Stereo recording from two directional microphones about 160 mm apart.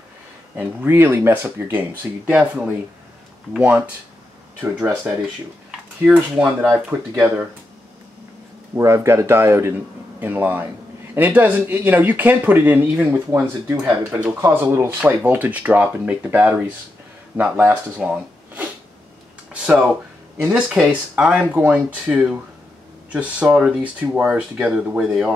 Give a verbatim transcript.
and really mess up your game. So you definitely want to address that issue. Here's one that I've put together where I've got a diode in, in line. And it doesn't, it, you know, you can put it in even with ones that do have it, but it'll cause a little slight voltage drop and make the batteries not last as long. So in this case, I'm going to just solder these two wires together the way they are.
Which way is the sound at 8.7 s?
15° right (ahead or behind).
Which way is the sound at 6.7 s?
15° right (ahead or behind).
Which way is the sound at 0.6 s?
10° right (ahead or behind).